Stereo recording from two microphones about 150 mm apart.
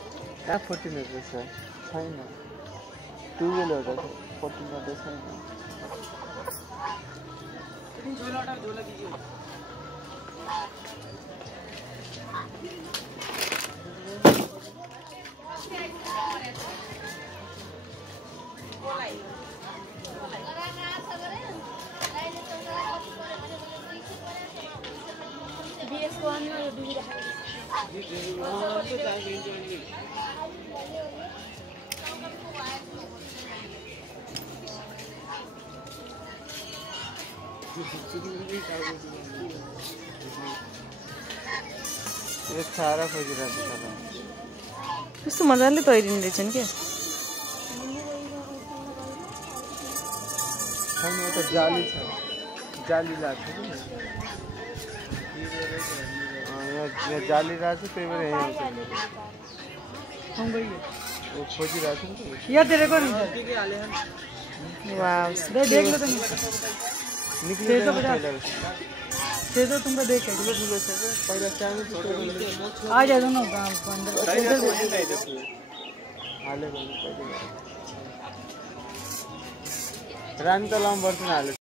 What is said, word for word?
कहाँ फोर्टिन रहेछ छैन टुवेल्भ एउटा फोर्टिन एउटा छैन ये सारा खोजिरहेको छ कस्तो मजाले तैरिँदै रहेछन् के छैन एउटा जाली छ जाली लाग्छ कि यहाँ जाली रहेछ त्यही भएर यही आउँछ वो खोजिरहेको छ नि यहाँ तेरेको नि वाव देख लो तो निकले तो बजा दे दो तुमको देख के लो लो से पहले चाहे तो आ जा दो ना काम अंदर हाले पहले रानी तलाम बर्तन हाले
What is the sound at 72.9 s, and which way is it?
Speech, 5° left (ahead or behind).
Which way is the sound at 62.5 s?
5° right (ahead or behind).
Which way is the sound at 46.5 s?
40° right (ahead or behind).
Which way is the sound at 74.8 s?
10° right (ahead or behind).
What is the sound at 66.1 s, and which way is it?
Speech, 30° right (ahead or behind).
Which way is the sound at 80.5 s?
15° left (ahead or behind).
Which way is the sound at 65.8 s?
10° right (ahead or behind).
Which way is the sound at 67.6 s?
5° right (ahead or behind).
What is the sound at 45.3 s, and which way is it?
Speech, 5° left (ahead or behind).